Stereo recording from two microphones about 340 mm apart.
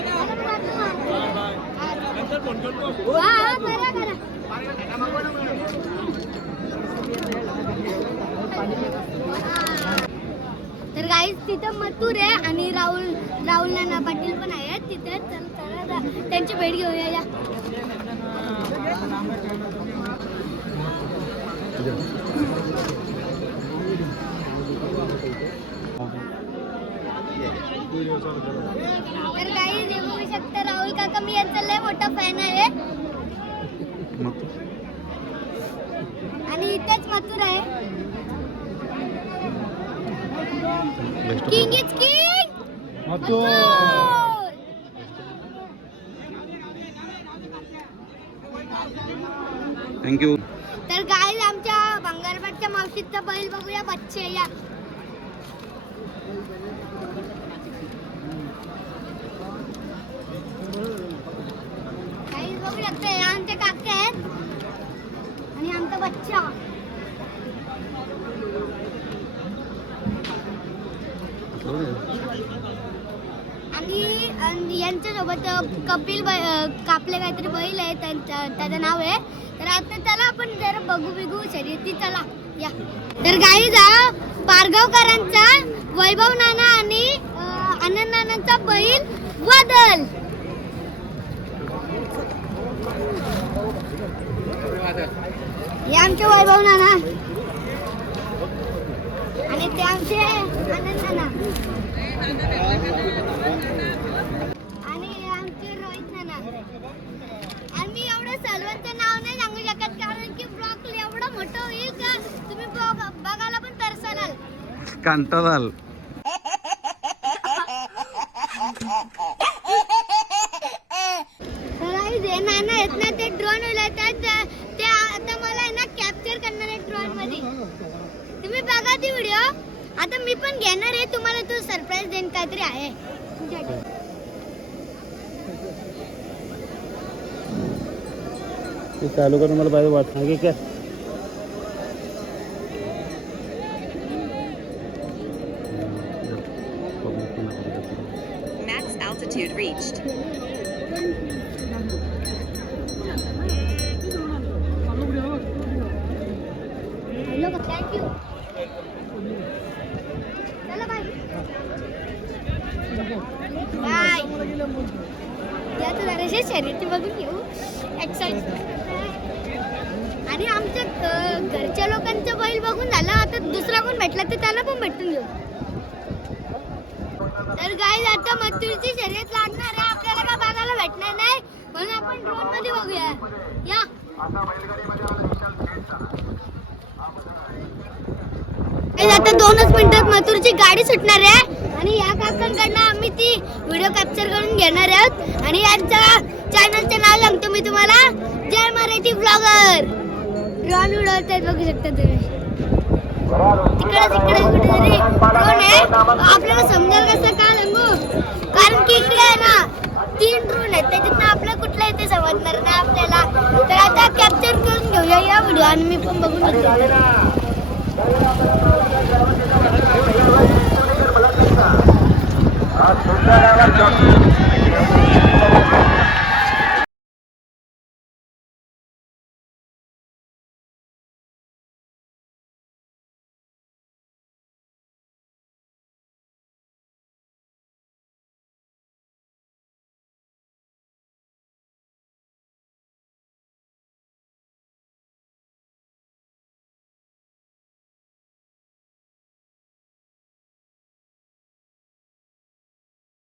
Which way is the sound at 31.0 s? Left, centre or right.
Centre.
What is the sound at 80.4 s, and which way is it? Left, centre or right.
A child's voice, centre.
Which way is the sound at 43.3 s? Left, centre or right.
Centre.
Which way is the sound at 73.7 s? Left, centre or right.
Centre.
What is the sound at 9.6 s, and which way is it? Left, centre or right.
Speech, centre.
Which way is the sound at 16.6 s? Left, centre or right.
Centre.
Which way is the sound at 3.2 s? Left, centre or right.
Centre.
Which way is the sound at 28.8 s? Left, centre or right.
Centre.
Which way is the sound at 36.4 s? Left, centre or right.
Centre.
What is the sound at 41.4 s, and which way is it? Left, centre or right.
Music, centre.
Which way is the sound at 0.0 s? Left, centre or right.
Right.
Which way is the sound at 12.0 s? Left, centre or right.
Centre.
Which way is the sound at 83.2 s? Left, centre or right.
Centre.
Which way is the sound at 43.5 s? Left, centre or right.
Centre.